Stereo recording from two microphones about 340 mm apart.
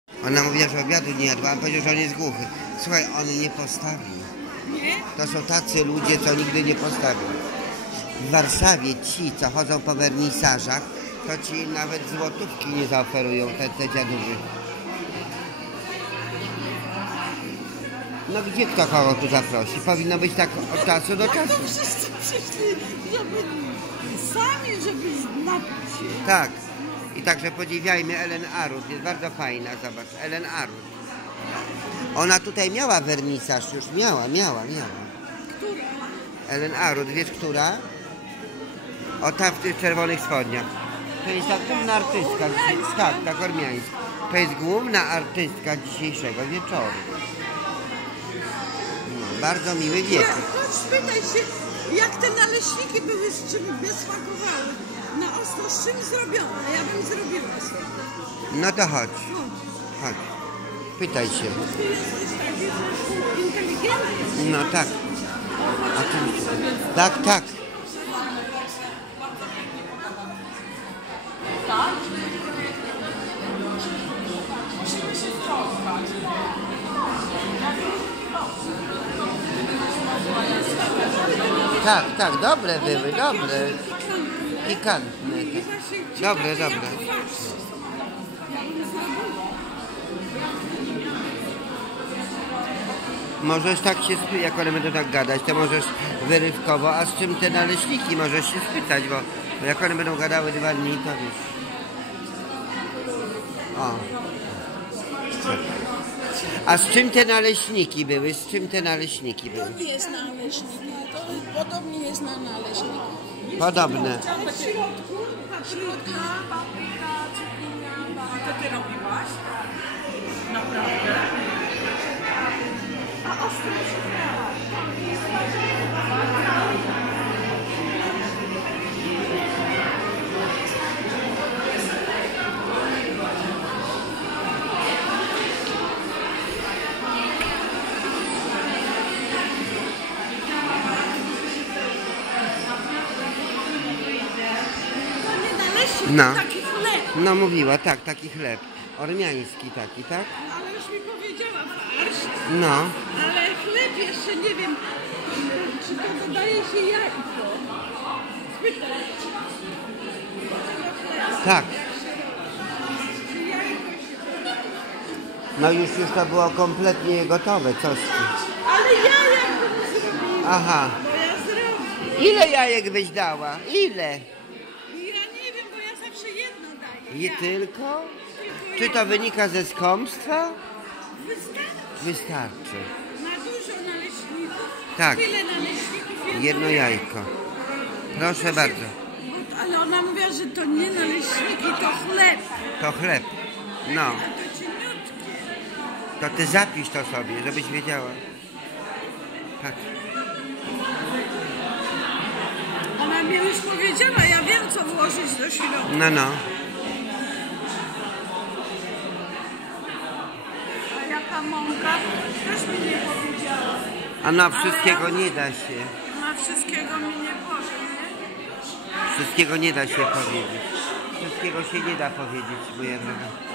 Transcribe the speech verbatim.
Ona mówiła, że obiadu nie jadła, a powiedział, że on jest głuchy. Słuchaj, on nie postawił. Nie? To są tacy ludzie, co nigdy nie postawią. W Warszawie ci, co chodzą po wernisażach, to ci nawet złotówki nie zaoferują, te, te dziaduży. No gdzie kto kogo tu zaprosi? Powinno być tak od czasu do czasu. No wszyscy przyszli, żeby sami, żeby napić się. Tak. I także podziwiajmy Ellen Arut. Jest bardzo fajna, zobacz. Ellen Arut. Ona tutaj miała wernisaż, już miała, miała, miała. Która? Ellen Arut, wiesz która? O ta w tych czerwonych spodniach. To jest ta główna artystka, tak, ta ormiańska. To jest główna artystka dzisiejszego wieczoru. No, bardzo miły wieczór. Ja, spytaj się, jak te naleśniki były, z czym wysmakowały. Na ostro z czym zrobione? Ja bym zrobiła sobie. No to chodź. Chodź. Pytaj się. Ty jesteś taki inteligentny. No tak. Oczywiście. Tak, tak. Tak? Musimy się spotkać. Tak, tak, dobre były, dobre. Pikantne. Dobre, dobre. Możesz tak się spytać, jak one będą tak gadać, to możesz wyrywkowo, a z czym te naleśniki możesz się spytać, bo, bo jak one będą gadały dwa dni, to wiesz. O. A z czym te naleśniki były? Z czym te naleśniki były? To nie jest naleśnik, to podobnie jest na naleśniku. Podobne. A w środku papryka, papryka, cukinia. A to ty robiłaś? Naprawdę? A ostrość? No. Taki chleb. No mówiła, tak, taki chleb. Ormiański taki, tak? Ale już mi powiedziała farsz. No. Ale chleb jeszcze nie wiem, czy to dodaje się jajko. Spytaj. Tak. Czy jajko się... No już, już to było kompletnie gotowe, coś. Ale jajek bym zrobiła. Aha. Bo ja zrobię. Ile jajek byś dała? Ile? Nie tylko? Czy to wynika ze skąpstwa? Wystarczy. Wystarczy. Na dużo naleśników. Tak. Tyle naleśników. Jedno, jedno jajko. Proszę to bardzo. Się, ale ona mówiła, że to nie naleśniki, to chleb. To chleb. No. A to cieniutkie. To ty zapisz to sobie, żebyś wiedziała. Tak. Ona mi już powiedziała, ja wiem, co włożyć do środka. No, no. Mąka też mi nie powiedziała. A na wszystkiego ja, nie da się. Na wszystkiego mi nie powie, nie? Wszystkiego nie da się powiedzieć. Wszystkiego się nie da powiedzieć, moja droga.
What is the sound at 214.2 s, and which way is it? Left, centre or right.
A man's voice, centre.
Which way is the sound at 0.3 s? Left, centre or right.
Left.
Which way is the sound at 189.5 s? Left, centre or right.
Left.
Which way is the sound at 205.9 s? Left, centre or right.
Centre.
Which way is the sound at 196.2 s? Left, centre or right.
Centre.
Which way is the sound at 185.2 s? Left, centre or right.
Left.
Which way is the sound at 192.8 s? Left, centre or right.
Centre.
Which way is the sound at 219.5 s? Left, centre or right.
Centre.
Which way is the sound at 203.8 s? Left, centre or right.
Left.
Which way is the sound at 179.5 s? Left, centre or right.
Left.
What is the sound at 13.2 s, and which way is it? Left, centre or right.
Speech, centre.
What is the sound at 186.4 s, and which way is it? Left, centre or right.
Speech, centre.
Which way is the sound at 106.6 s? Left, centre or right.
Centre.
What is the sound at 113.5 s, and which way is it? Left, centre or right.
A man's voice, centre.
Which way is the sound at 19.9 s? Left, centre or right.
Centre.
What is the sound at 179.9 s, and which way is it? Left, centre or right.
Speech, centre.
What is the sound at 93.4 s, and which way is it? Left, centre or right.
A man's voice, centre.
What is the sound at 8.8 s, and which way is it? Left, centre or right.
Speech, left.